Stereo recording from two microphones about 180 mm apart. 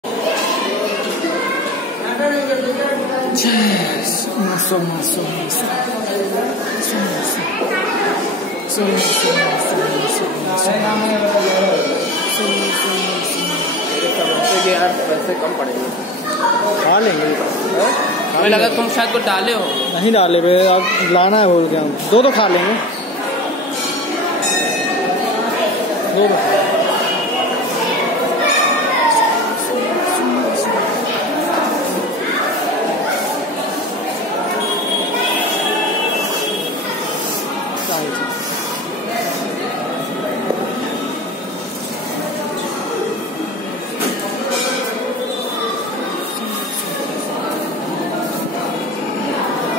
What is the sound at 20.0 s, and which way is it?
Speech, 35° left (ahead or behind).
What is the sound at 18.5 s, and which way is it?
Speech, centre (ahead or behind).